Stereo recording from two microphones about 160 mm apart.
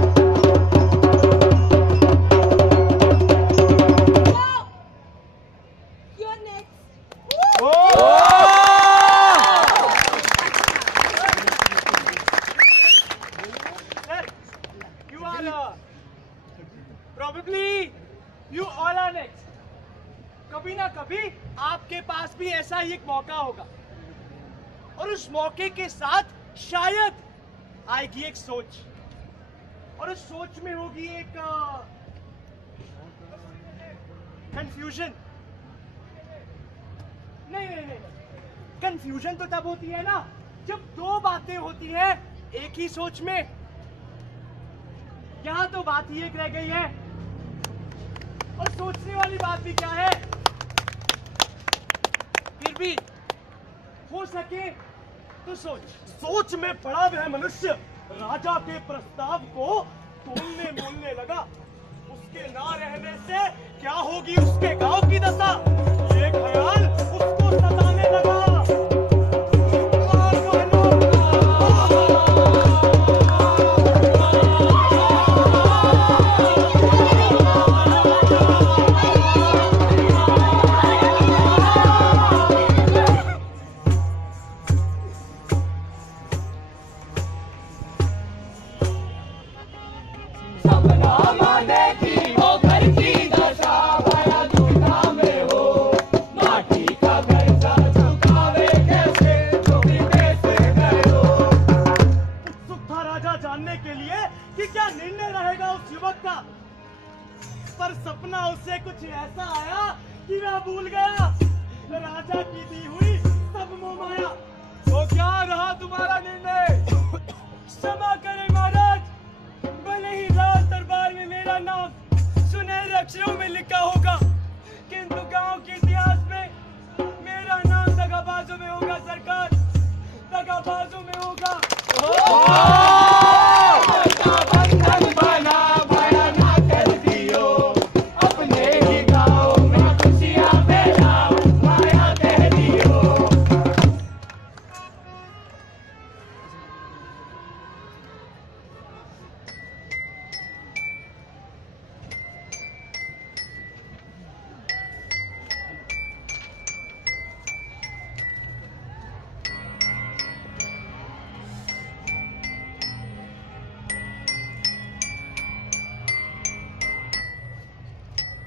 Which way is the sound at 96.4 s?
25° left (ahead or behind).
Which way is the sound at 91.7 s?
25° left (ahead or behind).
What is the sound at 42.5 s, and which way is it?
A man's voice, 10° left (ahead or behind).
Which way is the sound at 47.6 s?
55° left (ahead or behind).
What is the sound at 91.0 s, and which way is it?
Music, 45° left (ahead or behind).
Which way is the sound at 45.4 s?
5° left (ahead or behind).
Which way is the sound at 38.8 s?
15° left (ahead or behind).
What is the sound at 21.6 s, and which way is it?
Speech, centre (ahead or behind).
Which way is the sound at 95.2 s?
30° left (ahead or behind).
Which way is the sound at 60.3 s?
15° left (ahead or behind).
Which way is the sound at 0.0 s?
25° left (ahead or behind).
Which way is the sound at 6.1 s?
30° left (ahead or behind).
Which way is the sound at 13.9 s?
60° left (ahead or behind).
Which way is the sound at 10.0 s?
60° left (ahead or behind).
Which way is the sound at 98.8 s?
60° left (ahead or behind).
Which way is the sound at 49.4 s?
Centre (ahead or behind).